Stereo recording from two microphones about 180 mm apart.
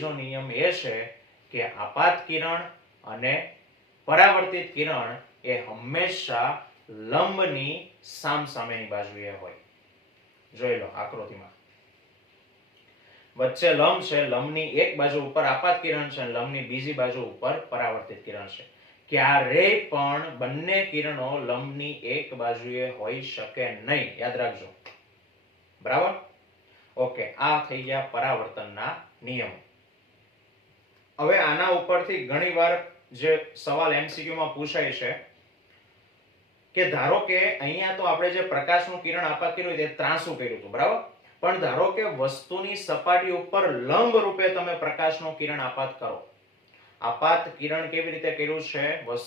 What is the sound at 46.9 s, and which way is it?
Speech, 20° left (ahead or behind).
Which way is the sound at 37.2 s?
15° left (ahead or behind).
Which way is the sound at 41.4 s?
20° left (ahead or behind).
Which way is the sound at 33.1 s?
15° left (ahead or behind).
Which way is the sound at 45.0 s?
15° left (ahead or behind).